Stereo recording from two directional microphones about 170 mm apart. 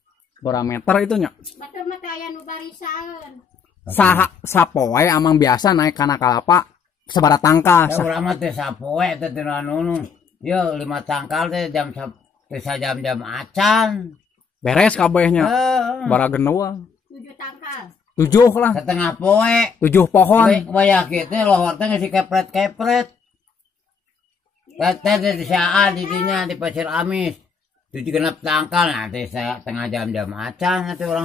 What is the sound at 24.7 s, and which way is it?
Speech, centre (ahead or behind).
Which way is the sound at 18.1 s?
20° left (ahead or behind).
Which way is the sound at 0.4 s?
20° left (ahead or behind).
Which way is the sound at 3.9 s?
10° left (ahead or behind).